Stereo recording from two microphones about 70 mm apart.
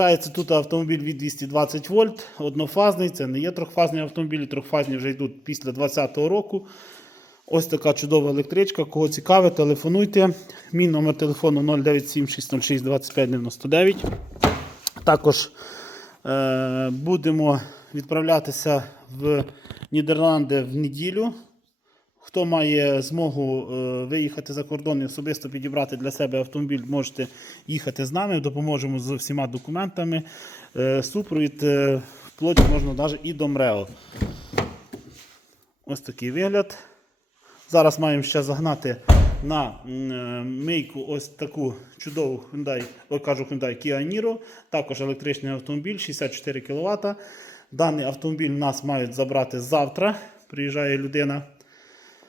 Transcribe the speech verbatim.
Тут автомобіль від двісті двадцять вольт, однофазний, це не є трьохфазний автомобіль, трьохфазні вже йдуть після двадцятого року. Ось така чудова електричка, кого цікавить, телефонуйте. Мій номер телефону нуль дев'ять сім шість нуль шість двадцять п'ять дев'яносто дев'ять. Також е, будемо відправлятися в Нідерланди в неділю. Хто має змогу е, виїхати за кордон і особисто підібрати для себе автомобіль, можете їхати з нами, допоможемо з всіма документами. Е, супровід е, вплоть можна навіть і до МРЕО. Ось такий вигляд. Зараз маємо ще загнати на е, мийку ось таку чудову Hyundai, ой, кажу Hyundai Kia Niro, також електричний автомобіль, шістдесят чотири кіловата. Даний автомобіль нас мають забрати завтра, приїжджає людина.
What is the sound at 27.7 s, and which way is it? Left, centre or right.
Speech, left.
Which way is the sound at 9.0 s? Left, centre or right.
Left.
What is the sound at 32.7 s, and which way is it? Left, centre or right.
Speech, left.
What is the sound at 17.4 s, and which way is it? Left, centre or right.
Speech, left.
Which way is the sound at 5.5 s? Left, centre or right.
Left.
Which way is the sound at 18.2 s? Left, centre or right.
Left.